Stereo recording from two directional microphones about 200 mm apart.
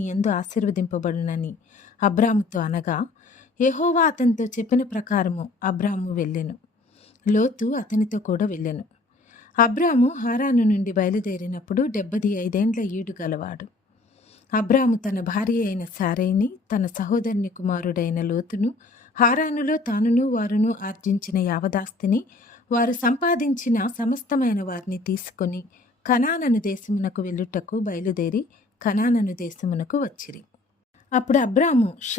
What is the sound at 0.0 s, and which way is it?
A woman's voice, 35° left (ahead or behind).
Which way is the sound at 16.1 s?
45° left (ahead or behind).